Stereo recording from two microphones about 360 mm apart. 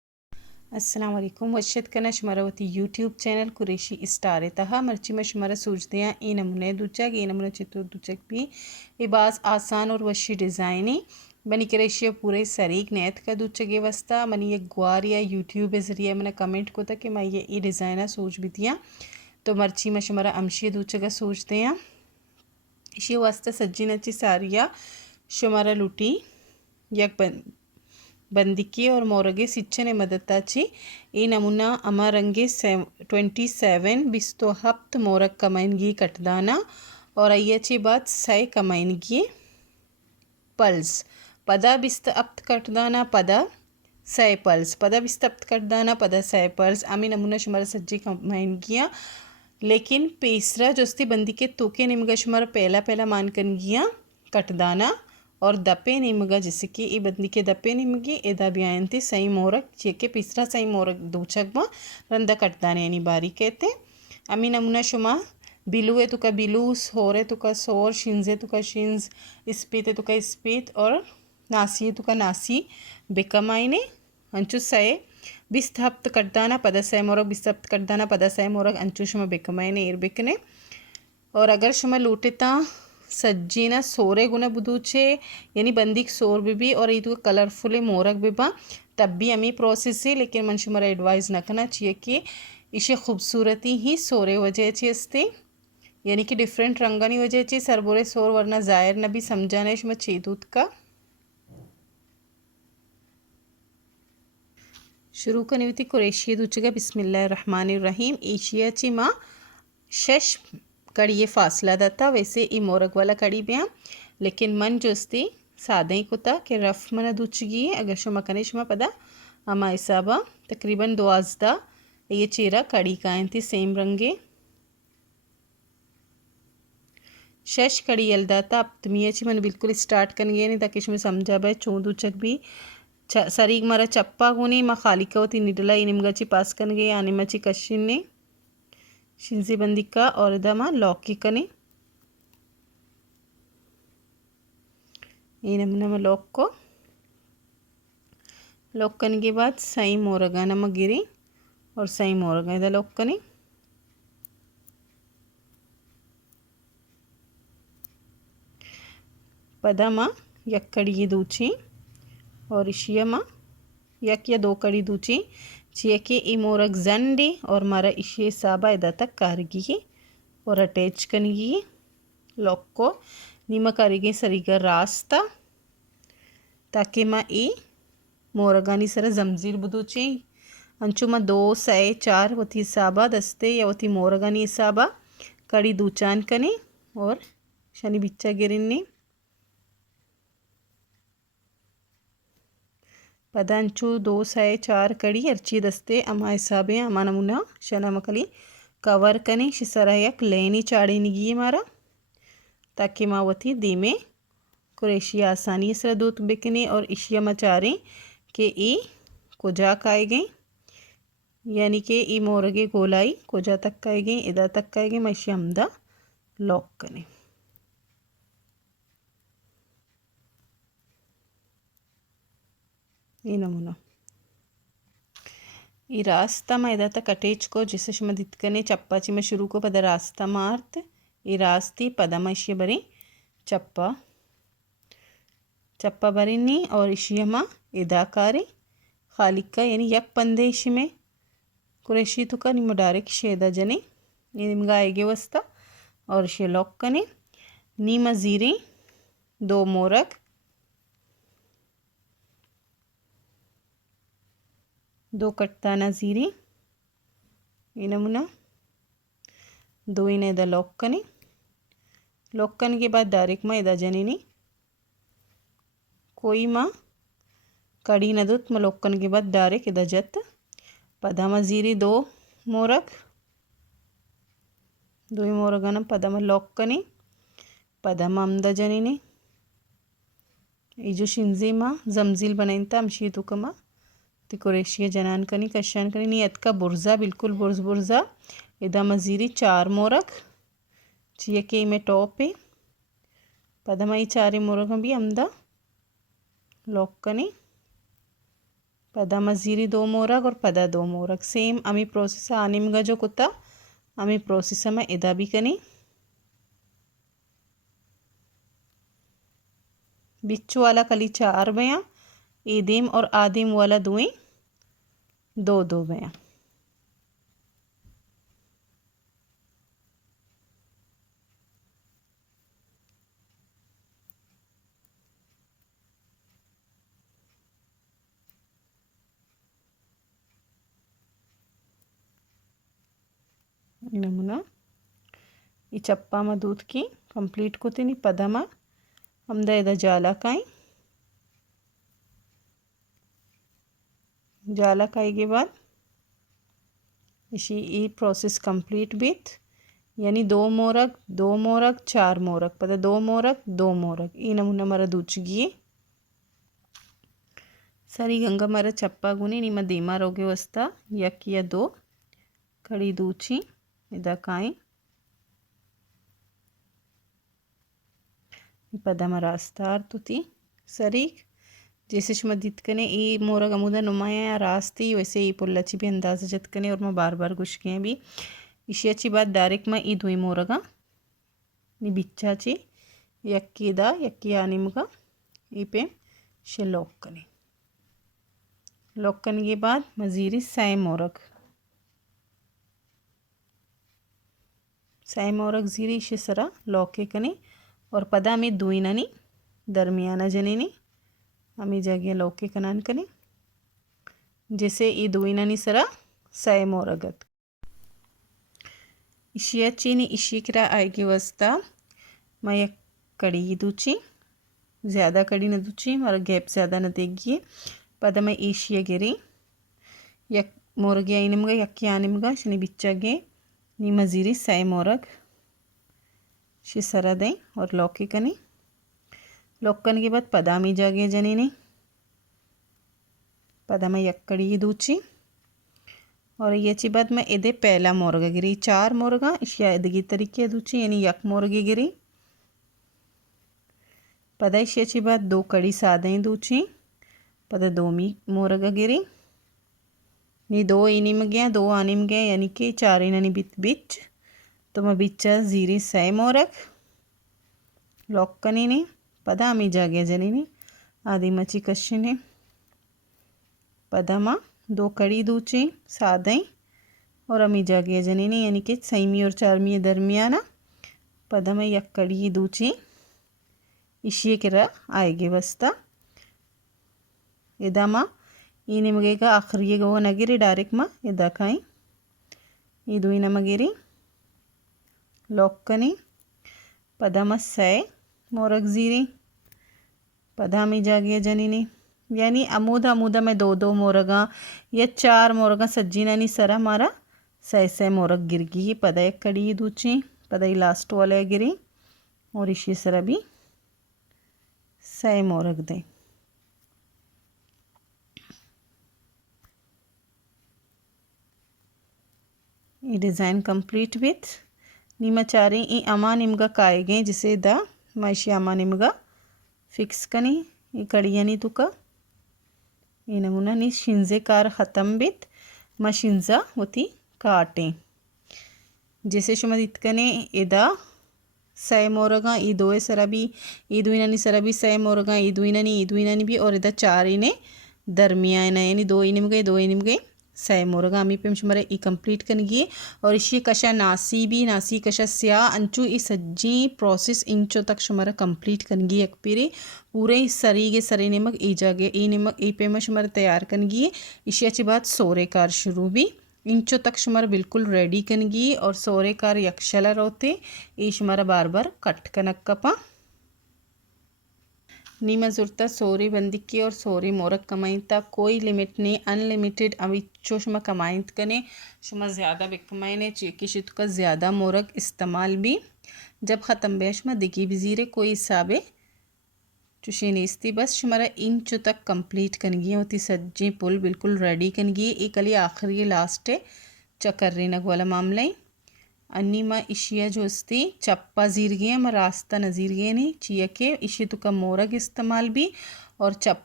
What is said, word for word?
अस्सलाम वालेकुम वशत कना शुमारावती यूट्यूब चैनल कुरेशी स्टार तहा मर्ची में शुमारा सूझते हैं ई नमूने दुचक ई नमूने चित्र दुचक भी इबास आसान और वशी डिज़ाइनी बनी करेशिया पूरे सरीक नैत का दुचके वस्ता मनी ये ग्वार या यूट्यूब ज़रिए मैंने कमेंट को था कि मैं ये ई डिज़ाइना सूझ भी दिया तो मर्ची में शुमारा अमशी दुचका सूझते हैं इसी वास्ता सज्जी नची सारिया शुमारा लुटी यक बन बंदिकी और मोरगे सिच्चने मदताची ई नमूना अमा रंगे ट्वेंटी सेवन बिस्तो हफ्त मोरग कमाइनगी कटदाना और अय्यची बात सै कमाइनगी पल्स पदा बिस्त अप्त कटदाना पदा सै पल्स पदा बिस्त अप्त कटदाना पदा सै पल्स आमी नमूना शुमारा सज्जी कमाइनगिया लेकिन पेसरा जोस्ती बंदी के तोके निमगा शुमारा पहला पहला मान कनगिया कटदाना और दपे निमगा जैसे कि ये बंदी के दपे निमगी एदा ब्यायंती सही मोरक चेके पिसरा सही मोरक दूचक में रंदा कटदाने यानी बारी कहते अमी नमूना शुमा बिलू है तो का बिलूस होरे तो का सोर शिंजे तो का शिंज स्पीत है तो का स्पीत और नासी है तो का नासी बेकमाइने अंचु सहे बिस्त हफ्त कटदाना पदा सह मोरक बिस्त हफ्त कटदाना पदा सह मोरक अंचु शुमा बेकमाइने एर बेकने और अगर शुमा लूटेता सज्जीना सोरे गुना बुदूचे यानी बंदी सोर भी और ये तो कलरफुल मोरक बिबा तब भी अमी प्रोसेस से लेकिन मन शुमारा एडवाइस न करना चाहिए कि इसे खूबसूरती ही सोरे वजह चेस्ते यानी कि डिफरेंट रंगानी वजह चे सरबोरे सोर वरना जाहिर न भी समझाने शुमा चेतूत का शुरू करनी हुई थी कुरेशिया दूचेगा बिस्मिल्लाहिर्रहमानिर्रहीम एशिया ची माँ शश कड़ी ये फासला दाता वैसे ई मोरग वाला कड़ी ब्या लेकिन मन जोस्ती सादा ही कुता कि रफ मना दूचगी अगर शुमा कने शुमा पदा अमा हिसाबा तकरीबन दुआजदा ये चेरा कड़ी का थी सेम रंगे शश कड़ी यलदाता अब तुमिया ची मन बिल्कुल स्टार्ट कर गए नहीं ताकि शुमे समझा भाई चों दूचक भी सरीग मारा चप्पा गुनी मा खाली का होती निडला ई निमगा ची पास कर गए आने मा ची कशिन ने शिंजी बंदी का और दमा लॉकी कने ये नमूना में लॉक को लॉक करने के बाद सही मोरगा नमक गिरी और सही मोरगा इधर लॉक कने पदामा यक कड़ी दूची और इशियामा यक या दो कड़ी दूची चिए के ई मोरक जंडी और मारा इशे साबा इदा तक कारगी और अटैच कनगी लॉक को नीमा कारिगे सरीगा रास्ता ताकि माँ ई मोरगानी सरा जमजीर बुदूची अंचु माँ दो सै चार वती साबा दस्ते या वती मोरगानी साबा कड़ी दूचान कने और शनि बिच्चा गिरिन्नी पदांचु दो सै चार कड़ी अर्ची दस्ते अमा हिसाबे अमा नमूना शना मकली कवर कने शिसरा यक लेनी चाड़ी निगी मारा ताकि मावती दीमे कुरेशिया आसानी से दूत बिकने और इशिया मचारे के ई कोजा काए गए यानी कि ई मोरगे गोलाई कोजा तक काए गए इदा तक काए गए मशी हमदा लॉक कने ये नमूना ये रास्ता में इधर तक अटैच को जिसे शुमा दित्कने चप्पा ची में शुरू को पदा रास्ता मार्त ये रास्ती पदा में इशिया बरी चप्पा चप्पा बरी नी और इशिया माँ इदाकारी खालिक का यानी यक पंदे इशी में कुरेशी तो का निमो डायरेक्ट शेदा जने ये निमगा आएगे वस्ता और इशिया लॉक कने नीमा जीरी दो मोरक दो कट्टाना जीरी ये नमूना दो इन्हें इधर लॉक कने लॉक करने के बाद डायरेक्ट माँ इधर जने नहीं कोई माँ कड़ी न दूत माँ लॉक करने के बाद डायरेक्ट इधर जत पदामा जीरी दो मोरक दो ही मोरक ना पदामा लॉक कने पदामा अमदा जने नहीं ये जो शिंजी माँ जमजील बनाई था अमशी तो कमा कुरेशिया जनान कनी कशान कनी नियत का बुर्जा बिल्कुल बुर्ज बुर्जा इदा मजीरी चार मोरक चिए के में टॉप पे पदमाई चारे मोरक भी अमदा लॉक कनी পাদা মাজিরি দো মোরাগ और पदा दो मोरग सेम अमी प्रोसेस आनिमगा जो कुत्ता अमी प्रोसेस में इदा भी कनी बिच्चू वाला कली चार बया ईदीम और आदिम वाला दुई दो दो बया नमूना ఈ చప్పామ దూత్కి కంప్లీట్ को तिनी पदमा हमदा इदा जालाकाई जालाकाई के बाद इसी ई प्रोसेस कंप्लीट बीत यानी दो मोरग दो मोरग चार मोरग पता दो मोरग दो मोरग ई नमूना मरा दूचगी सरी गंगा मरा चप्पा गुनी निम दीमा रोगे वस्ता यक या दो कड़ी दूची इदा काई पदम रास्तार तुती सरीक जैसे मदितकने ई मोरग अमुदा नुमाया रास्ती वैसे ई पुल्लाची भी अंदाज़ा जतकने और मैं बार बार गुश के भी इसी अच्छी बात डायरेक्ट में ई दुई मोरगा नी बिच्चाची यक्की दा यक्की आनिमगा ई पे शे लॉक कने लॉक करने के बाद मजीरी साय मोरग साय मोरग जीरी इसे सरा लॉक के कने और पदा में दुईननी दरमियाना जनीनी हमें जगह लौके कनान कने जैसे ई दुईननी सरा साय मोरगत इशिया चीनी इशी करा आएगी वस्ता मैं एक कड़ी दूची ज़्यादा कड़ी न दूची और गैप ज़्यादा न देगी पदा मैं इशिया गिरी यक मोरगे आइनमगा यक्की आनिमगा शनि बिच्चागे नी मजीरी साय मोरग शे सरा दें और लौकी कनी लॉक करने के बाद पदामी जागे जनीनी पदामा यक्कड़ी दूची और ये ची बाद में इधे पहला मोरगा गिरी चार मोरगा इशिया इदगी तरीके दूची यानी यक मोरगी गिरी पदा इशिया ची बाद दो कड़ी सादे दूची पदा दो मी मोरगा गिरी नी दो इनिम गया दो आनिम गया यानी कि चार इनानी बिच बिच तो मैं बिच्चा जीरी साय मोरग लॉक कनीनी पदा मी जागे जनीनी आदि मची कशिने पदामा दो कड़ी दूची सादई और अमी जागे जनीनी यानी कि सईमी और चारमी दरमियाना पदामा यक कड़ी दूची इशिये करा आएगे वस्ता इदामा ई निमगेगा आखिरी गो नगिरी डायरेक्ट मा इदा काई ई दुई नमगिरी लॉक कनी पदामा साय मोरग जीरी पदामी जागे जनीनी यानी अमूदा अमूदा में दो दो मोरगा या चार मोरगा सज्जीना नी सरा मारा सै सै मोरग गिर गई पदा एक कड़ी दूची पदा ही लास्ट वाले गिरी और इसी सरा भी सै मोरग दे ये डिज़ाइन कंप्लीट विथ निमा चारी ई अमा निमगा काए गए जिसे दा मैशी अमा निमगा फिक्स कनी ये कड़िया नी तुका ये नमूना नी शिंजे कार ख़त्म बित मा शिंजा होती काटे जैसे शुमा इतकने इदा सै मोरगा ई दोए सरा भी ई दुईनानी सरा भी सै मोरगा ई दुईनानी ई दुईनानी भी और इदा चार इने दरमियाना यानी दो इनिम गए दो इनिम गए सै मोरगा अमी पे शुमारे ई कंप्लीट करेंगे और इसी कशा नासी भी नासी कशा स्या अंचू ई सज्जी प्रोसेस इंचों तक शुमारा कंप्लीट करेंगे एक पीरे पूरे सरी के सरे निमक ई जागे ई निमक ई पे में शुमारा तैयार करेंगे इसी अच्छी बात सोरे कार शुरू भी इंचों तक शुमारा बिल्कुल रेडी करेंगे और सोरे कार यक्षला रोते ई शुमारा बार बार कट कनक कपा नीमा जुर्ता सोरी बंदिकी और सोरी मोरक कमाईता कोई लिमिट नहीं अनलिमिटेड अभी जो शुमा कमाइत कने शुमा ज़्यादा बिकमाईने चेकिशित का ज़्यादा मोरक इस्तेमाल भी जब ख़त्म बे शुमा दिगी बिजीरे कोई हिसाबे चुशी नेस्ती बस शुमारा इंच तक कंप्लीट कनगी होती सज्जी पुल बिल्कुल रेडी कनगी एक अली आखिरी लास्ट है चकर्री नग वाला मामला ही अन्नी मा इशिया जो अस्ती चप्पा जीर गए मा रास्ता नज़ीर गए नहीं चिया के इशी तो का मोरग इस्तेमाल भी और चप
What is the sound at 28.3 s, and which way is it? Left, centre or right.
Speech, right.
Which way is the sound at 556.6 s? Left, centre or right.
Centre.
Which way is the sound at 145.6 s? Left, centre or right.
Right.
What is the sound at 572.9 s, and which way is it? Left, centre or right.
Speech, right.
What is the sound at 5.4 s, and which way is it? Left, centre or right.
Speech, right.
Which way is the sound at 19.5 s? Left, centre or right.
Right.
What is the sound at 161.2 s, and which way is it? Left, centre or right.
Speech, centre.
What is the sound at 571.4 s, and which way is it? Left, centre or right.
Speech, right.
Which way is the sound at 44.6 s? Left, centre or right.
Right.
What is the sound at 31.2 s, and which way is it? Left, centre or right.
Speech, right.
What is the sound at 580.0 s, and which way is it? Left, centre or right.
Speech, centre.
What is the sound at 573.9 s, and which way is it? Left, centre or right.
A woman's voice, centre.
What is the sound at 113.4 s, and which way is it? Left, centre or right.
Speech, centre.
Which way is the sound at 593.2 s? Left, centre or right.
Centre.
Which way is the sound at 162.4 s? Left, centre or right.
Right.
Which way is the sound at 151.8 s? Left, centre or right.
Right.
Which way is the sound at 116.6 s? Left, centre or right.
Centre.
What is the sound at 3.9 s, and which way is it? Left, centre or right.
Speech, right.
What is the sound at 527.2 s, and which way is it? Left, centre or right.
Speech, centre.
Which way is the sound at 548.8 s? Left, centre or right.
Centre.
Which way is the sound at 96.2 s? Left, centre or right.
Right.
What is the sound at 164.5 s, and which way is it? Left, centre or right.
Speech, right.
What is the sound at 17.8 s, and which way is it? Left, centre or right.
Speech, right.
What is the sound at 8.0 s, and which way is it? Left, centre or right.
Speech, centre.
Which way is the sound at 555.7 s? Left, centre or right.
Right.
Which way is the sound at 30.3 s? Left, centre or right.
Centre.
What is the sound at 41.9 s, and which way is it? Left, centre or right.
Speech, right.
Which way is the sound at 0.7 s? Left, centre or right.
Right.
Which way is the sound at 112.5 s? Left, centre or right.
Right.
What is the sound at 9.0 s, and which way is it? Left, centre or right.
Speech, right.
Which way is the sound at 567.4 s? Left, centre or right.
Centre.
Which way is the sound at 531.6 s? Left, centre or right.
Centre.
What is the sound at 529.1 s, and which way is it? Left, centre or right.
Speech, centre.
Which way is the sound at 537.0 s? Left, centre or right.
Right.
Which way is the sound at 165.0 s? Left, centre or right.
Centre.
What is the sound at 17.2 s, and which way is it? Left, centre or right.
Speech, right.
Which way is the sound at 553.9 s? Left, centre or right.
Centre.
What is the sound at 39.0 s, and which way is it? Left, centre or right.
Speech, right.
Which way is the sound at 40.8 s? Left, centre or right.
Centre.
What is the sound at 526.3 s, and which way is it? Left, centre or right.
Speech, right.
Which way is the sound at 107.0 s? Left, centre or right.
Centre.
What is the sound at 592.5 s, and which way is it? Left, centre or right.
Speech, right.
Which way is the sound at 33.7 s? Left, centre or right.
Right.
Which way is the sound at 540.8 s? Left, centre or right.
Centre.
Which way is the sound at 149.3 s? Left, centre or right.
Centre.